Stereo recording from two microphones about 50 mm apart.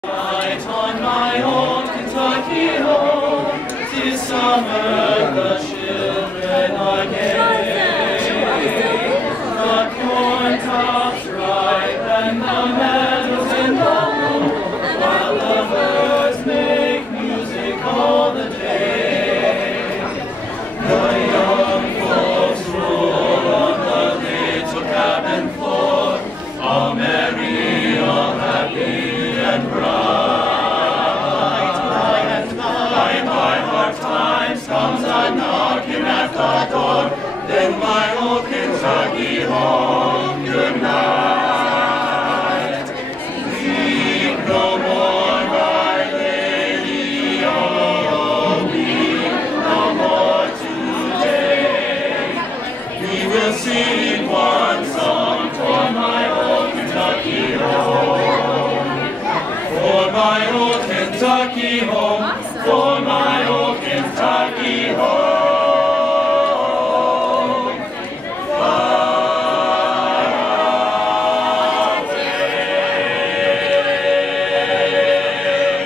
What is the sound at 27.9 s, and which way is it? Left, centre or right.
Choir, centre.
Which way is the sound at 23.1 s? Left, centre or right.
Left.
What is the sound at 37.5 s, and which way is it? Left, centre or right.
Chant, centre.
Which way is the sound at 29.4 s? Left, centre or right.
Centre.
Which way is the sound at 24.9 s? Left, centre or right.
Centre.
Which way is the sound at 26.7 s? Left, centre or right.
Centre.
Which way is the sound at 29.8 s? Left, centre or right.
Centre.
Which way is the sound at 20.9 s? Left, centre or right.
Left.